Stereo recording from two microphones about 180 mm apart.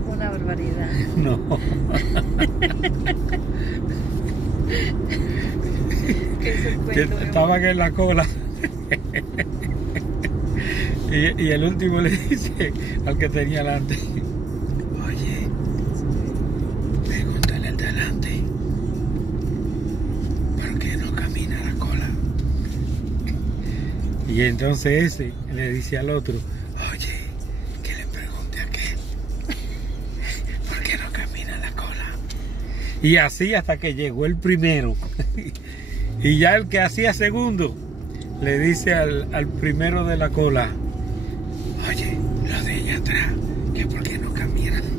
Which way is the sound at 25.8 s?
75° left (ahead or behind).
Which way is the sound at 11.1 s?
75° left (ahead or behind).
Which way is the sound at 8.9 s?
90° left.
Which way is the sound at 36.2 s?
90° left.